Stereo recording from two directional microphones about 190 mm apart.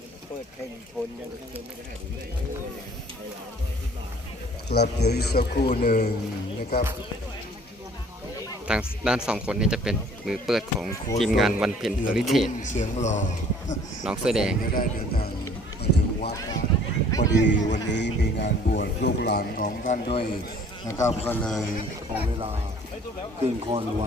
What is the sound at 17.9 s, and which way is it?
A man's voice, 65° left (ahead or behind).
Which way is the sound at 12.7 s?
40° left (ahead or behind).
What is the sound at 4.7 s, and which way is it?
A man's voice, 60° left (ahead or behind).